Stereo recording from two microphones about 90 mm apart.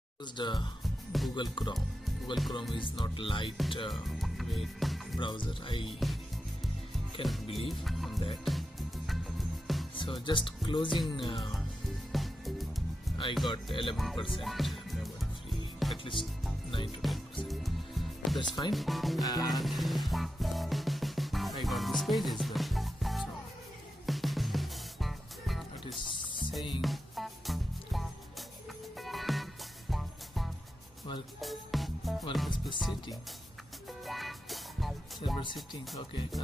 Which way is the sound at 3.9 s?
Centre (ahead or behind).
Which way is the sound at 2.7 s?
65° left (ahead or behind).